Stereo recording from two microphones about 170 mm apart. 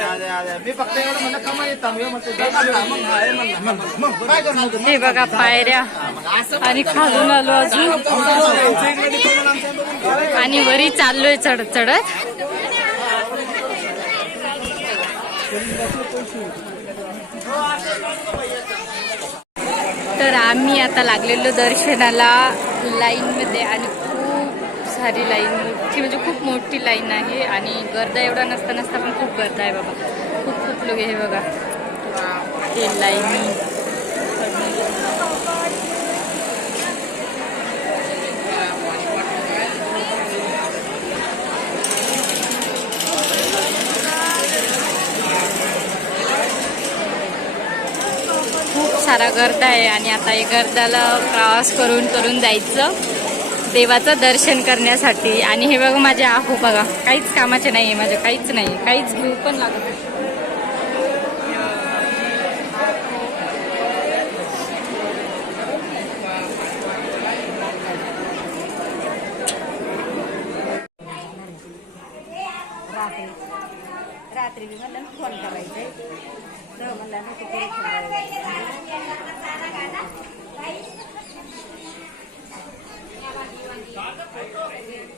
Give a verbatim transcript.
हे बघा पायऱ्या आणि खालून आलो अजून आणि वरी चाललोय चढत चढत. तर आम्ही आता लागलेलो दर्शनाला लाईन मध्ये आणि खूप सारी लाईन मोठी म्हणजे खूप मोठी लाईन आहे आणि गर्दा एवढा नसता नसता पण खूप गर्दा आहे बाबा. खूप खूप लोक हे बघा ते लाईन. खूप सारा गर्दा आहे आणि आता या गर्दाला प्रवास करून करून जायचं देवाचं दर्शन करण्यासाठी. आणि हे बघा माझे आहो बघा काहीच कामाचे नाही आहे माझे, काहीच नाही, काहीच घेऊ पण लागत. रात्री बी मला फोन करायचंय तर मला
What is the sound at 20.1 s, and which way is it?
A woman's voice, centre (ahead or behind).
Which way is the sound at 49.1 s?
Centre (ahead or behind).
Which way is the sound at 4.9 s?
10° right (ahead or behind).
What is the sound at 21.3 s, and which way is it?
Speech, centre (ahead or behind).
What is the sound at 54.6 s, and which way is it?
Speech, 10° right (ahead or behind).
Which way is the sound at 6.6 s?
5° left (ahead or behind).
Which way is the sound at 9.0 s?
25° right (ahead or behind).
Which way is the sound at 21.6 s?
10° right (ahead or behind).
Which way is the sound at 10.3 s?
5° left (ahead or behind).